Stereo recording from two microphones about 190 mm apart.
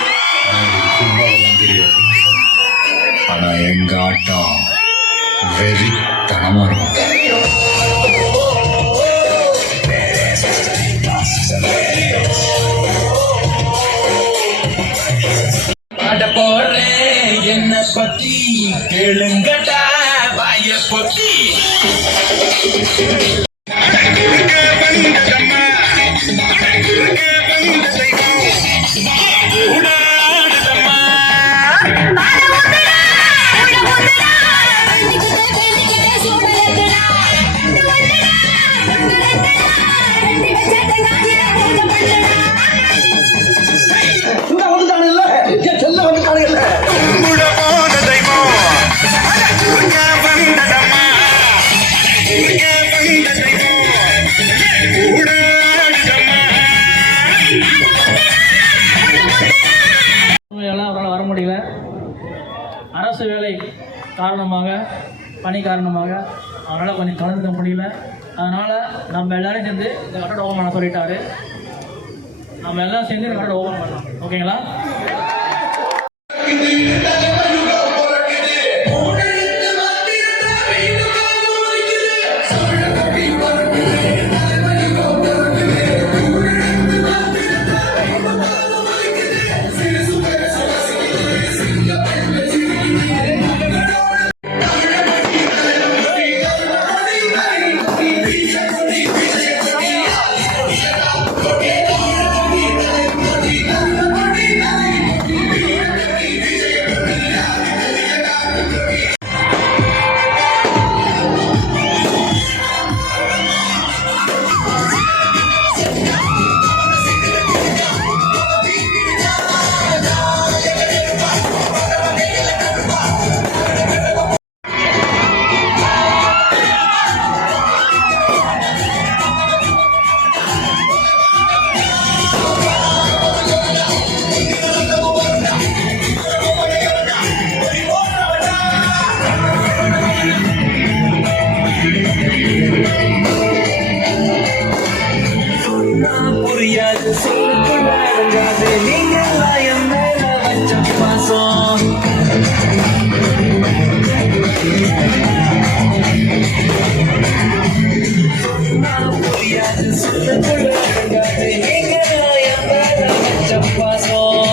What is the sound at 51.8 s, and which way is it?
Music, 55° right (ahead or behind).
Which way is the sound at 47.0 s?
10° left (ahead or behind).